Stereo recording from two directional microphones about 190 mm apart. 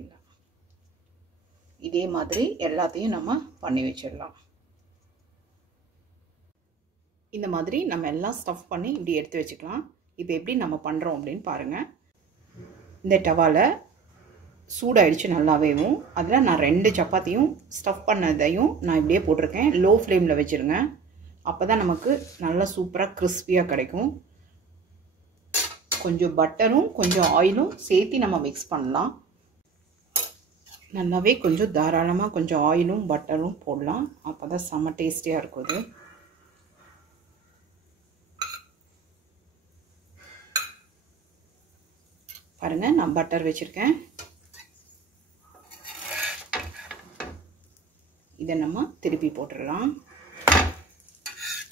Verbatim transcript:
இதே மாதிரி எல்லாத்தையும் நம்ம பண்ணி வச்சிடலாம். இந்த மாதிரி நம்ம எல்லாம் ஸ்டஃப் பண்ணி இப்படி எடுத்து வச்சுக்கலாம். இப்போ எப்படி நம்ம பண்ணுறோம் அப்படின்னு பாருங்கள். இந்த டவாவில் சூடாயிடுச்சு நல்லாவேவும். அதில் நான் ரெண்டு சப்பாத்தியும் ஸ்டஃப் பண்ணதையும் நான் இப்படியே போட்டிருக்கேன். லோ ஃப்ளேமில் வச்சுருங்க. அப்போ தான் நமக்கு நல்லா சூப்பராக கிறிஸ்பியாக கிடைக்கும். கொஞ்சம் பட்டரும் கொஞ்சம் ஆயிலும் சேர்த்து நம்ம மிக்ஸ் பண்ணலாம். நல்லாவே கொஞ்சம் தாராளமாக கொஞ்சம் ஆயிலும் பட்டரும் போடலாம். அப்போ தான் செம்ம டேஸ்டியாக இருக்குது. பாருங்கள், நான் பட்டர் வச்சுருக்கேன். இதை நம்ம திருப்பி போட்டுடலாம்.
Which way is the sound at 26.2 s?
50° right (ahead or behind).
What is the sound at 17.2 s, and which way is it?
A woman's voice, 45° right (ahead or behind).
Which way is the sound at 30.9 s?
50° right (ahead or behind).